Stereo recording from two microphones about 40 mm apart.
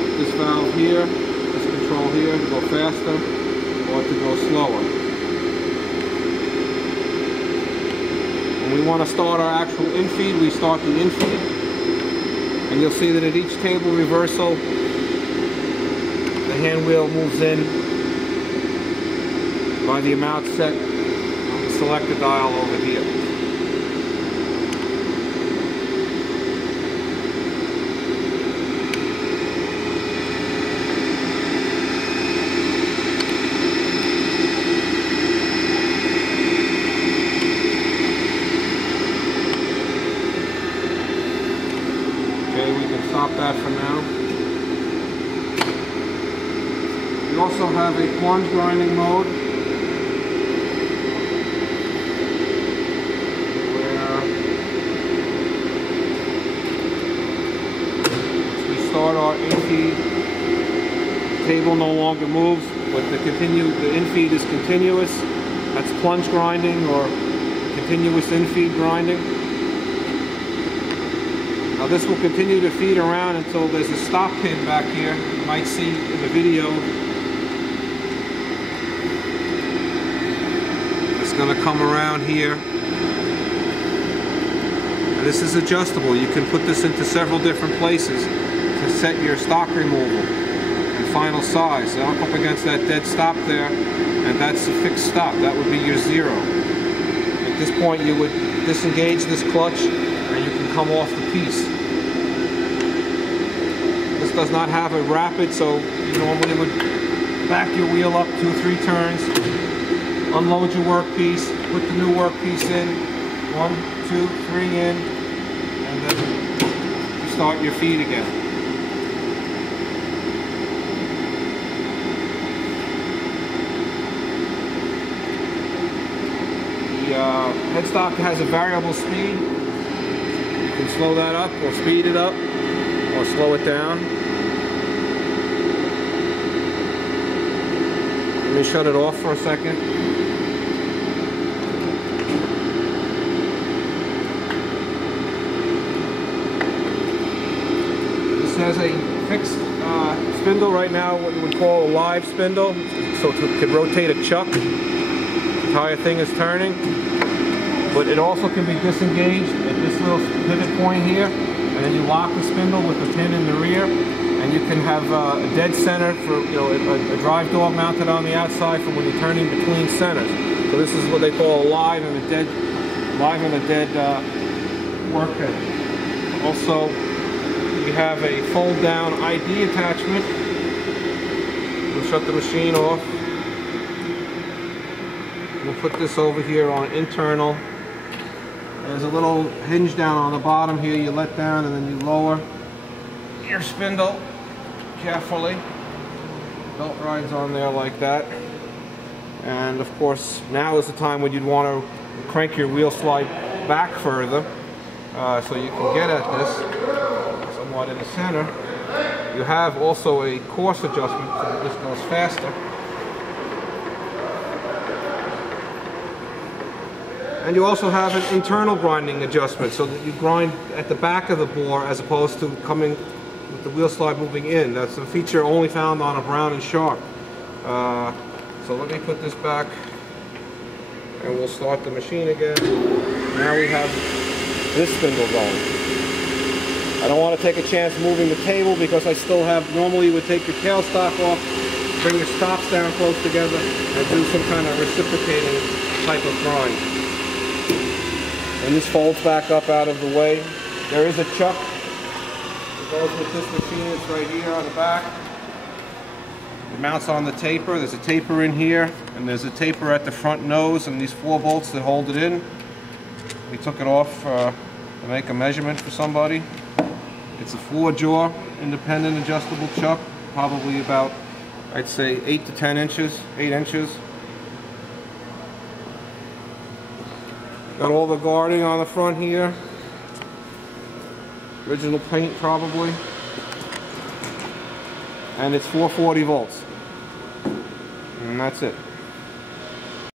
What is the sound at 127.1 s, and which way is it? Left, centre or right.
Air conditioning, left.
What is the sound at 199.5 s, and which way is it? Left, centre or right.
Speech, left.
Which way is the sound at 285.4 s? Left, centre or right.
Left.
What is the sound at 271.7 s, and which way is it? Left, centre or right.
Speech, left.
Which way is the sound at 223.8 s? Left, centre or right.
Left.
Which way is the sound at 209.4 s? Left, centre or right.
Left.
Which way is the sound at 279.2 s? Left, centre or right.
Left.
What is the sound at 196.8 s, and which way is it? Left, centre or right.
Speech, left.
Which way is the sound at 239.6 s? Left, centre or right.
Centre.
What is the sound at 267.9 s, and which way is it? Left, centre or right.
Speech, centre.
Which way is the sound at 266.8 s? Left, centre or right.
Centre.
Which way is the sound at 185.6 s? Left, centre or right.
Centre.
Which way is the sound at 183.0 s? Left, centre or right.
Centre.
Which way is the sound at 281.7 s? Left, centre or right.
Left.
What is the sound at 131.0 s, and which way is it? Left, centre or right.
Speech, right.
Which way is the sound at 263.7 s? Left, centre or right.
Centre.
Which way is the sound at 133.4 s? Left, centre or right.
Right.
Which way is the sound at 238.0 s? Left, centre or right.
Centre.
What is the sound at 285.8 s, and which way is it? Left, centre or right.
Speech, left.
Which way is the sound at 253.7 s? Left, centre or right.
Centre.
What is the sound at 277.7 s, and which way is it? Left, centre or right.
Speech, left.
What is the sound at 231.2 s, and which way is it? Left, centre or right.
Speech, left.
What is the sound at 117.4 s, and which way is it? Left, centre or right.
Speech, left.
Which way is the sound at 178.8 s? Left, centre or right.
Left.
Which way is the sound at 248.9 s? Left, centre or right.
Centre.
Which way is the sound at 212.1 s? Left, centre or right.
Centre.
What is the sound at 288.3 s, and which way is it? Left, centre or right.
Speech, left.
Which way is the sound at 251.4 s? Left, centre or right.
Centre.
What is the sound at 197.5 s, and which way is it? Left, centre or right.
Speech, left.